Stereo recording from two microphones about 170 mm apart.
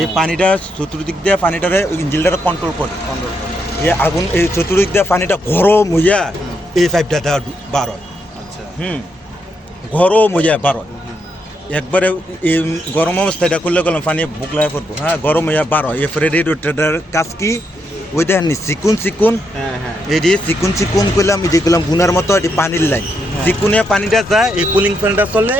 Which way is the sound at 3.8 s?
10° left (ahead or behind).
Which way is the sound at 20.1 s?
Centre (ahead or behind).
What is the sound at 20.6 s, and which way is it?
Speech, 20° left (ahead or behind).